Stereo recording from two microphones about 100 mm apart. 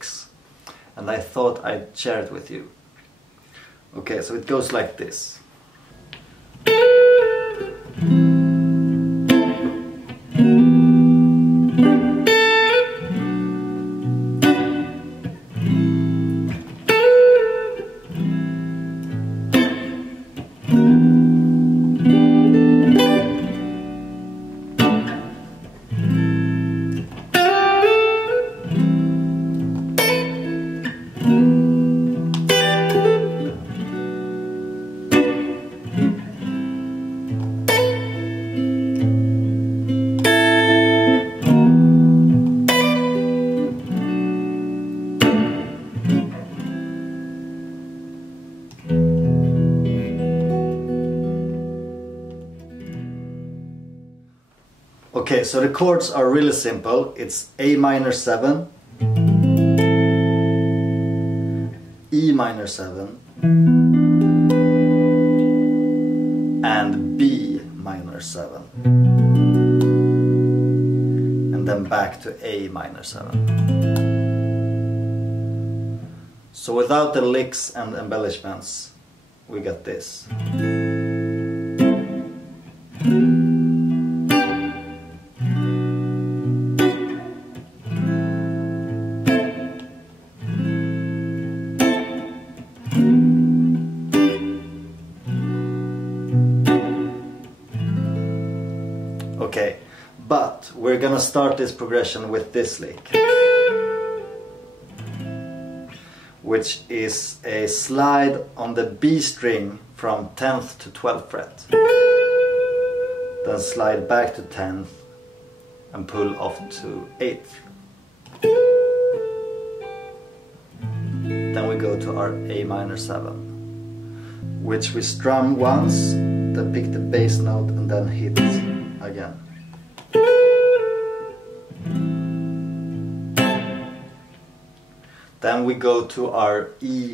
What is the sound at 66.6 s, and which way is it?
Music, 5° right (ahead or behind).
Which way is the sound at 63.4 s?
10° left (ahead or behind).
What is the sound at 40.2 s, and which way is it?
Music, centre (ahead or behind).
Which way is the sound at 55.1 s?
5° right (ahead or behind).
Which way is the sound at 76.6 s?
5° right (ahead or behind).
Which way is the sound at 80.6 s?
5° left (ahead or behind).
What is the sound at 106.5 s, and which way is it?
Speech, 10° right (ahead or behind).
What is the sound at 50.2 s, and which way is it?
Music, 15° left (ahead or behind).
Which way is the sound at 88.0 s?
15° left (ahead or behind).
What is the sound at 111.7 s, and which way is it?
Music, 5° left (ahead or behind).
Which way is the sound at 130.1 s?
5° left (ahead or behind).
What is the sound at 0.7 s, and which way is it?
Speech, 10° right (ahead or behind).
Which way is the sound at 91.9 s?
10° left (ahead or behind).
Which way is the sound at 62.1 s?
5° right (ahead or behind).